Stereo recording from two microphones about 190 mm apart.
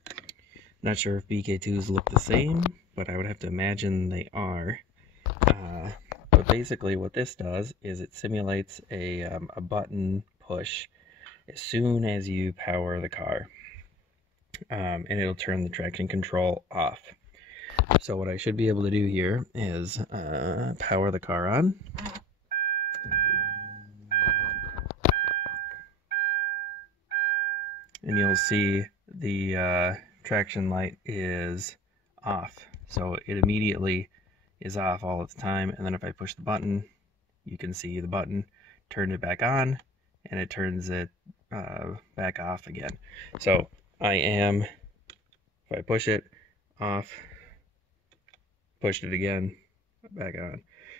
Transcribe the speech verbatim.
Not sure if B K twos look the same, but I would have to imagine they are. Uh, but basically what this does is it simulates a, um, a button push as soon as you power the car. Um, and it'll turn the traction control off. So what I should be able to do here is uh, power the car on. And you'll see the uh, traction light is off. So it immediately is off all of the time. And then if I push the button, you can see the button turned it back on, and it turns it uh, back off again. So I am, if I push it off, pushed it again, back on.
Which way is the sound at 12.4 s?
15° right (ahead or behind).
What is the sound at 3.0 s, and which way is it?
Speech, 20° right (ahead or behind).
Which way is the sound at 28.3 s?
80° right.